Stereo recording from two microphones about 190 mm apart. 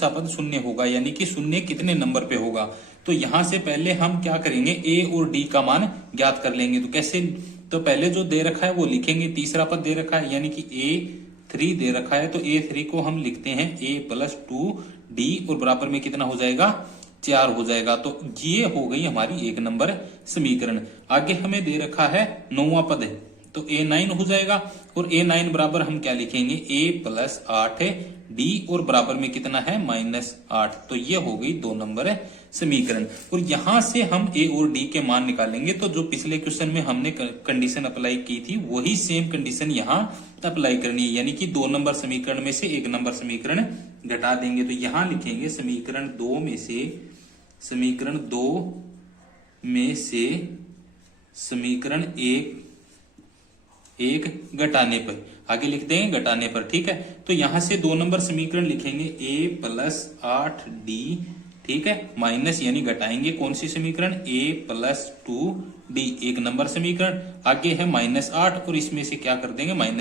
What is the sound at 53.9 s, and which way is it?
A man's voice, 40° right (ahead or behind).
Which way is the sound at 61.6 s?
40° right (ahead or behind).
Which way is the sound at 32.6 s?
45° right (ahead or behind).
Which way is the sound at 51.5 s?
45° right (ahead or behind).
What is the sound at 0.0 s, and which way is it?
A man's voice, 30° right (ahead or behind).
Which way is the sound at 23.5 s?
35° right (ahead or behind).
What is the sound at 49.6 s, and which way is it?
Speech, 45° right (ahead or behind).